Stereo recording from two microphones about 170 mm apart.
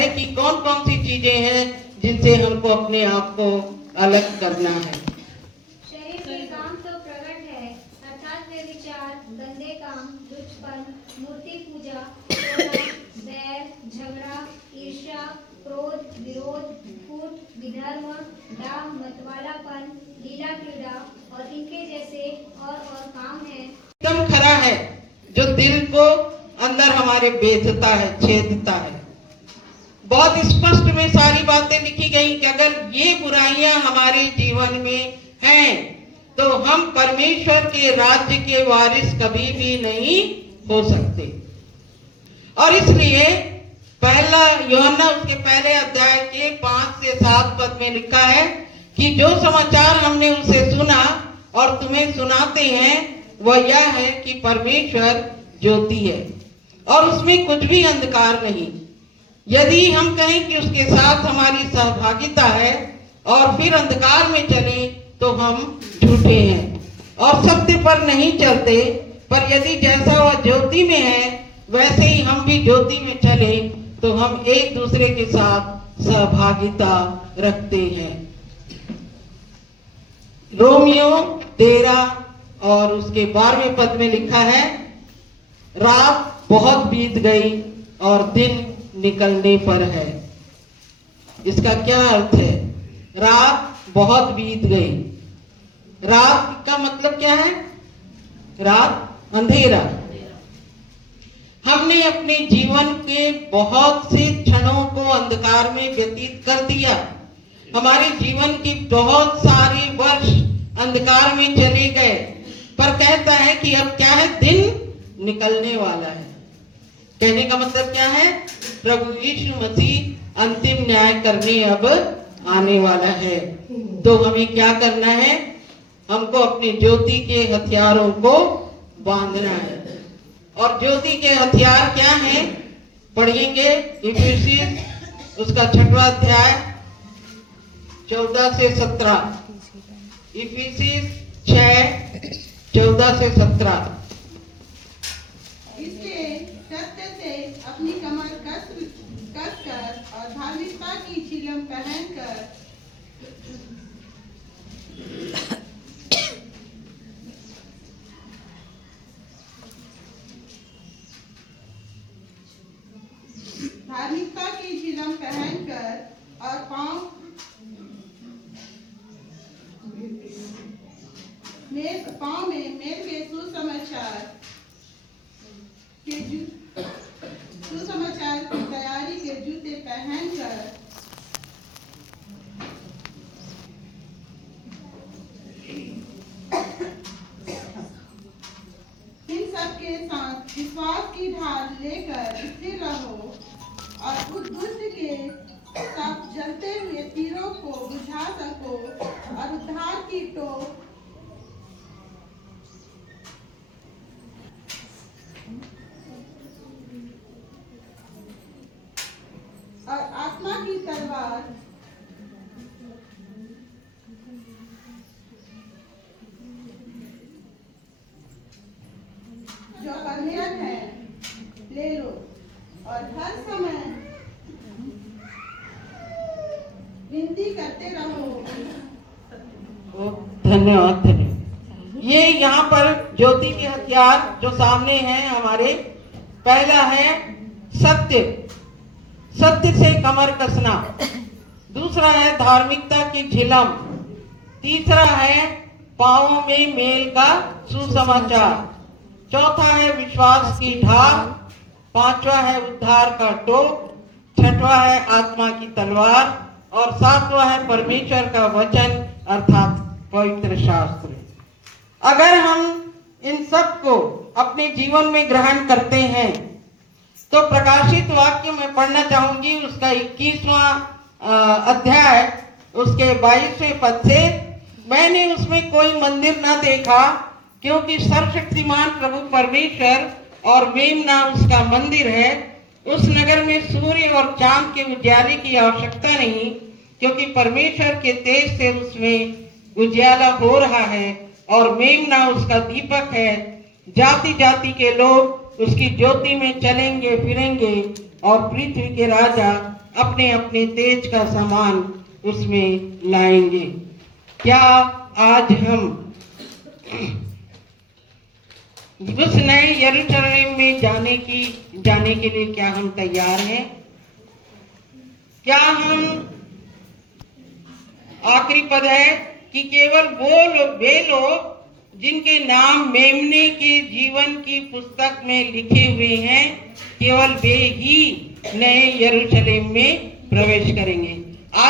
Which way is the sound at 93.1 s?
30° right (ahead or behind).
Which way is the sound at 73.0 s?
35° right (ahead or behind).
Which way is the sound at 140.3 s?
30° right (ahead or behind).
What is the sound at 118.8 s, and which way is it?
A man's voice, 30° right (ahead or behind).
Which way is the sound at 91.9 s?
30° right (ahead or behind).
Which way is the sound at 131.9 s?
25° right (ahead or behind).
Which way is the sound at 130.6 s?
35° right (ahead or behind).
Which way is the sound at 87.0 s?
30° right (ahead or behind).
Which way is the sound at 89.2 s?
35° right (ahead or behind).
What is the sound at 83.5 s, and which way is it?
A man's voice, 25° right (ahead or behind).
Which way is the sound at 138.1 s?
25° right (ahead or behind).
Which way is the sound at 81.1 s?
30° right (ahead or behind).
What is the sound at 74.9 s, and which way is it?
Music, 30° right (ahead or behind).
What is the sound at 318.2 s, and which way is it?
Speech, 55° left (ahead or behind).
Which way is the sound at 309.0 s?
55° left (ahead or behind).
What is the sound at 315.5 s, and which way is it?
Speech, 55° left (ahead or behind).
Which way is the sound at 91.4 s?
25° right (ahead or behind).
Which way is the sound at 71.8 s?
30° right (ahead or behind).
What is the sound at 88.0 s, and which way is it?
A man's voice, 30° right (ahead or behind).